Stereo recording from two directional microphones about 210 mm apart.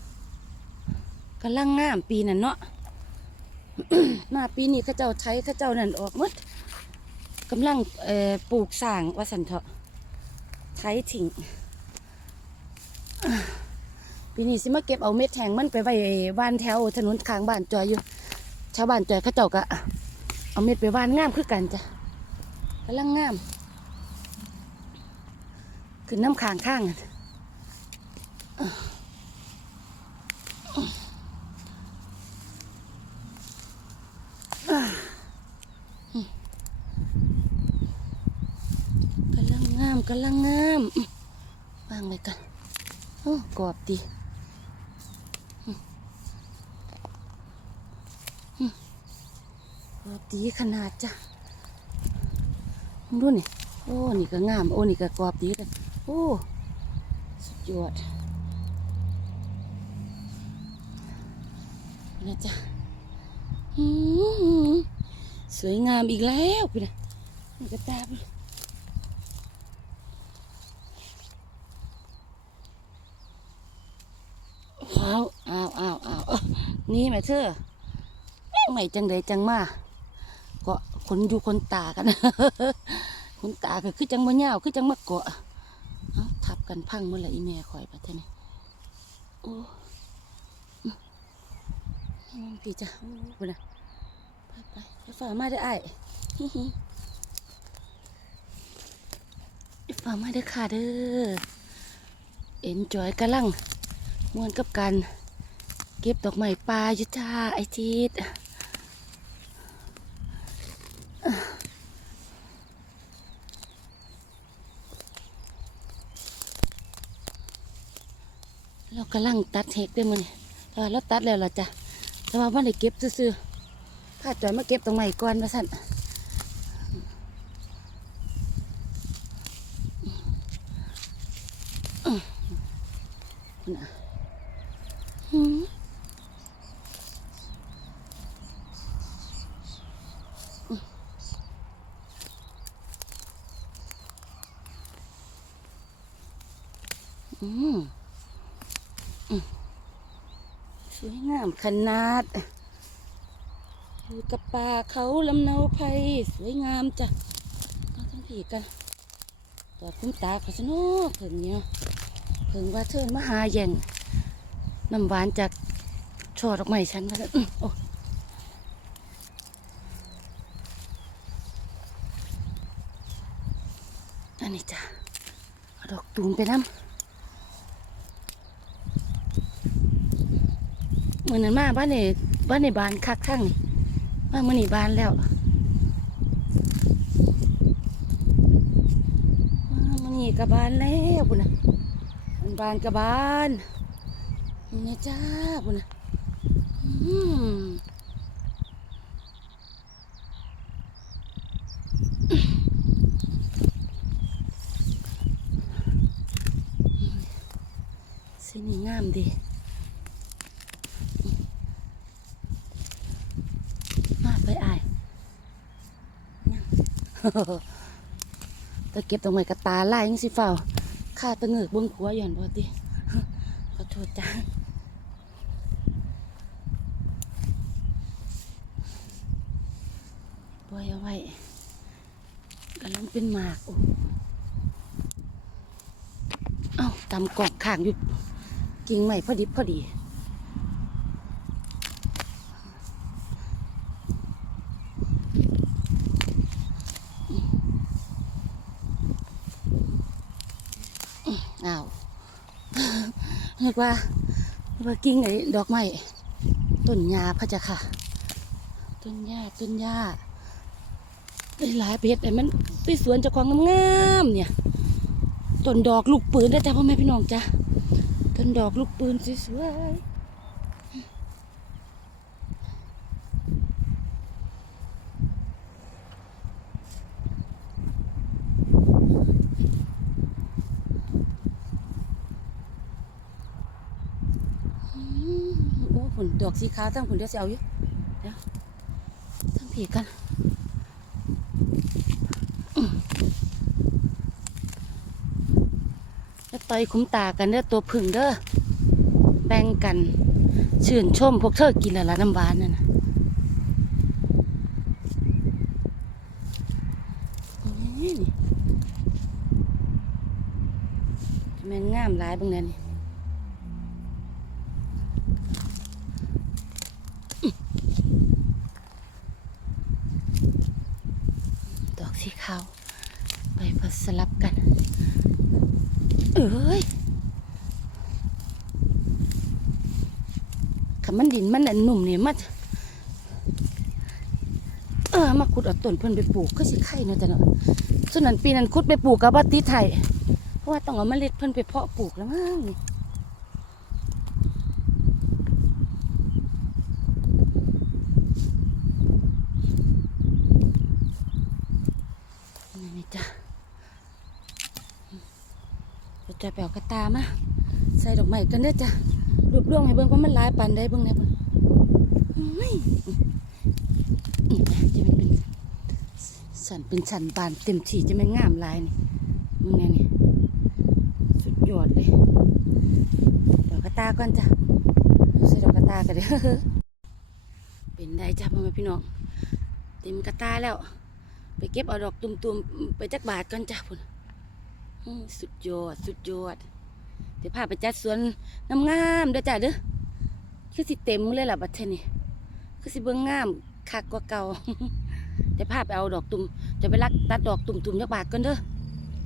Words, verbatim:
กำลังงามปีนั่นเนาะ มาปีนี้ข้าเจ้าใช้ข้าเจ้านั่นออกหมดกำลังเอ่อปลูกสร้างว่าสันเถาะใช้ทิ้งปีนี้สิมาเก็บเอาเม็ดแทงมันไปไว้บ้านแถวถนนข้างบ้านจอยอยู่ชาวบ้านจอยข้าเจ้าก็เอาเม็ดไปบ้านงามคือกันจ้ะกำลังงามขึ้นน้ำข้างข้างกำลังงามกำลังงามวางไว้กันโอ้กรอบดีกรอบดีขนาดจ้ะดูนี่โอ้นี่ก็งามโอ้นี่ก็กรอบดีเลยโอ้สุดยอดนะจ๊ะสวยงามอีกแล้วพี่นะนี่ก็ตาไปอ้าวอ้าวอ้าวอ้าวนี่แม่เธอไม่จังใดจังมาก็คนอยู่คนตากันคนตาก็คือจังมะเหย้าคือจังมะเกาะทับกันพังเมื่อไรอีแม่คอยไปเท่านี้โอ้พี่จ้ะโอ้ไปนะไปไปไปฝ่ามาได้ไอ้ฝ่ามาได้ค่ะเด้อเอ็นจอยกำลังม่วนกับกันเก็บดอกไม้ปลาอยู่จ้าไอจีดเรากำลังตัดเห็กได้มั้ยแต่ว่าเราตัดแล้วล่ะจ้ะแต่ว่าไม่ได้เก็บซื่อๆถ้าจอยมาเก็บดอกไม้ก่อนมาสั่นนะอืมสวยงามขนาดอยู่กับป่าเขาลำเนาไพรสวยงามจ้ะเอาทั้งผีกันตอดคุ้มตาเขาสนุกเพิ่งเนี่ยเพิ่งว่าเชิญมาหาแย่งน้ำหวานจากช่อดอกไม้ฉันก็จะโอ้อันนี้จ้ะเอาดอกตูมไปน้ำเหมือนนั้นมาบ้านในบ้านในบ้านคักข้างนี่มาเมื่อนี่บ้านแล้วมาเมื่อนี่กับบ้านแล้วบุญนะมันบ้านกับบ้านนี่จ้าบุญนะอืม สีนี่งามดีมาไปอายตะเก็บตรงไหนกระตาไล่ยังสิฝ่าข้าตะเงือกเบิ้งขัวหย่อนพอดีขอโทษจ้าปล่อยเอาไว้กำลังเป็นหมากเอ้าตำกอกข้างอยู่กิ่งใหม่พอดีพอดีอ้าวเรียกว่าว่ากิ่งไอ้ดอกไม้ต้นหญ้าพะจ้ะค่ะต้นหญ้าต้นหญ้าหลายเพชรไอ้มันไปสวนเจ้าของงามๆเนี่ยต้นดอกลูกปืนได้จ้ะพ่อแม่พี่น้องจ้ะต้นดอกลูกปืนสวยผลดอกสีขาวตั้งผลเดียวเสียวอยู่เดี๋ยวตั้งผีกันแล้วต่อยคุ้มตากันเด้อตัวผึ่งเด้อแบ่งกันชื่นชมพวกเธอกินอะไรน้ำหวานนั่นนะนี่นี่แม่งงามหลายบางเนี่ยนี่สีขาวไปผสลับกันเอ้ยขมันดินมันอันหนุ่มเนี่ยมันเออมาขุดเอาต้นเพิ่นไปปลูกก็สิไข่เนาะจ้ะเนาะส่วนนั้นปีนั้นขุดไปปลูกกับว่าตีไทยเพราะว่าต้องเอาเมล็ดเพิ่นไปเพาะปลูกแล้วมั้งจ้ะจะแปลกระตามาใส่ดอกไม้กันเด้อจ้ะรวบรวมให้เบิ่งว่ามันหลายปานใดเบิ่งแน่เบิ่งนี่จะเป็นเป็นสันเป็นชันบานเต็มที่จะไม่งามลายนี่มึงแน่นี่สุดยอดเลยดอกกระตาก่อนจ้ะใส่ดอกกระตากันเด้อเป็นได้จ้ะพ่อแม่พี่น้องเต็มกระตาแล้วไปเก็บเอาดอกตุ่มๆไปจักบาทกันจ้ะพุ่นสุดยอดสุดยอดเดี๋ยวพาไปจัดสวนงามๆเด้อจ้ะเด้อคือสิเต็มเลยล่ะบัดเทนี่คือสิเบิ่งงามคักกว่าเก่าเดี๋ยวพาไปเอาดอกตุ่มจะไปลักตัดดอกตุ่มๆจักบาทกันเด้อ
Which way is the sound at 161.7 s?
5° right (ahead or behind).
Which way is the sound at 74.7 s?
25° right (ahead or behind).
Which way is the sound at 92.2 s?
20° right (ahead or behind).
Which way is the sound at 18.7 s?
15° right (ahead or behind).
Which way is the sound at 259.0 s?
25° right (ahead or behind).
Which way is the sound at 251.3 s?
20° right (ahead or behind).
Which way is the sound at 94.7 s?
15° right (ahead or behind).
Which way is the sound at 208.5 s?
10° right (ahead or behind).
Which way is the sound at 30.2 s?
10° right (ahead or behind).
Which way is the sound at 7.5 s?
Centre (ahead or behind).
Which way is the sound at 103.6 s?
20° right (ahead or behind).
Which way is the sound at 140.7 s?
15° right (ahead or behind).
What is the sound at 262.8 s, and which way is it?
Speech, 30° right (ahead or behind).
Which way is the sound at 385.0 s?
Centre (ahead or behind).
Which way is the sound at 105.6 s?
15° right (ahead or behind).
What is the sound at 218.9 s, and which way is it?
Speech, 10° right (ahead or behind).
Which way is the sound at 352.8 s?
5° left (ahead or behind).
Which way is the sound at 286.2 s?
15° right (ahead or behind).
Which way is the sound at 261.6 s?
25° right (ahead or behind).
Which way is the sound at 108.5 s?
10° right (ahead or behind).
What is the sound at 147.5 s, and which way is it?
Speech, 5° right (ahead or behind).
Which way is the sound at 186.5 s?
10° right (ahead or behind).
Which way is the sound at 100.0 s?
Centre (ahead or behind).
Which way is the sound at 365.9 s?
10° right (ahead or behind).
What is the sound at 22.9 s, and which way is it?
Speech, 20° right (ahead or behind).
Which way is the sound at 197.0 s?
5° right (ahead or behind).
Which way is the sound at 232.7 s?
5° right (ahead or behind).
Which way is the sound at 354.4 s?
Centre (ahead or behind).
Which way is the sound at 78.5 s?
25° right (ahead or behind).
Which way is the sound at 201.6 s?
35° right (ahead or behind).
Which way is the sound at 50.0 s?
15° right (ahead or behind).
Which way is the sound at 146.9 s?
5° left (ahead or behind).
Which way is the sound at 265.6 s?
20° right (ahead or behind).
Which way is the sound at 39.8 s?
20° right (ahead or behind).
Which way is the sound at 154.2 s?
25° right (ahead or behind).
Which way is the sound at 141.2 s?
20° right (ahead or behind).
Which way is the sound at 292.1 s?
Centre (ahead or behind).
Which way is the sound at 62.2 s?
20° right (ahead or behind).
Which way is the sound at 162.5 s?
20° right (ahead or behind).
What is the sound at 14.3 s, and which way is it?
Speech, 15° right (ahead or behind).